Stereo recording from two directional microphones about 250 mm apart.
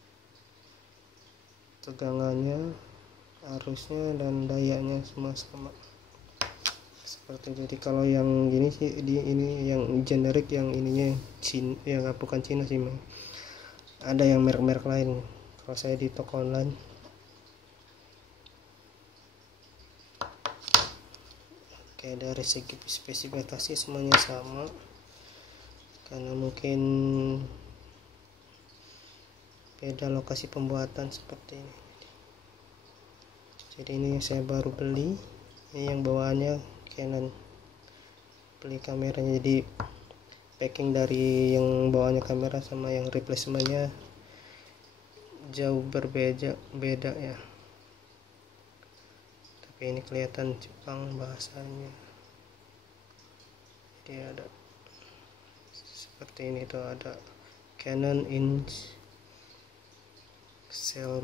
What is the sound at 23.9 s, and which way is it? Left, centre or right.
Mantra, right.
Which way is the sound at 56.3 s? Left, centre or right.
Centre.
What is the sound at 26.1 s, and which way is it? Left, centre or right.
Speech, centre.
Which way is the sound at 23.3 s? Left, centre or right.
Centre.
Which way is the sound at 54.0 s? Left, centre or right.
Centre.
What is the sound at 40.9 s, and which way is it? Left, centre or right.
Mantra, centre.